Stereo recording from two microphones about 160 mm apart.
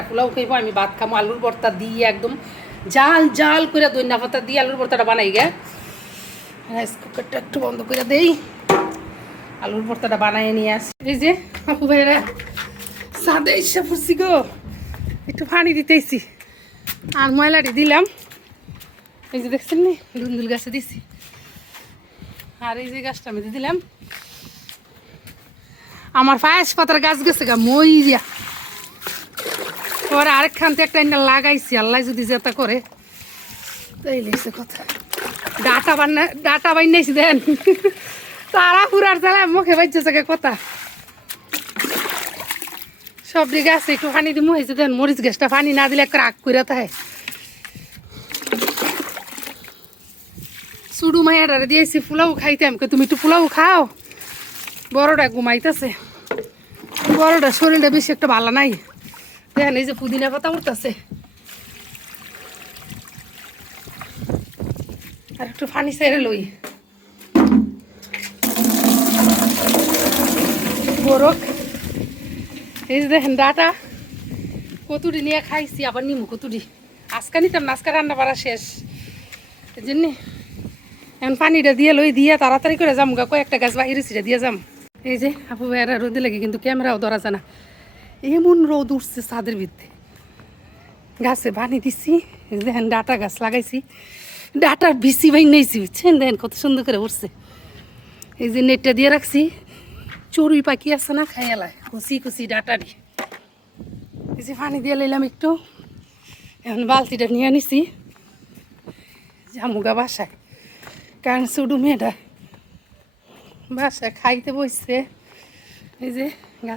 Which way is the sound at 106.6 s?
Centre (ahead or behind).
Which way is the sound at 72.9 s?
5° right (ahead or behind).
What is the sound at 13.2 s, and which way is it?
A woman's voice, 30° right (ahead or behind).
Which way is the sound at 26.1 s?
10° right (ahead or behind).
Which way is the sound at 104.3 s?
10° right (ahead or behind).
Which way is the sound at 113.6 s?
15° right (ahead or behind).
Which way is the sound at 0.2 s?
5° left (ahead or behind).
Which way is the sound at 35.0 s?
5° right (ahead or behind).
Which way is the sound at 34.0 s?
15° right (ahead or behind).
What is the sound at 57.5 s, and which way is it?
Speech, 20° right (ahead or behind).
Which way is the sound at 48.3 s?
35° right (ahead or behind).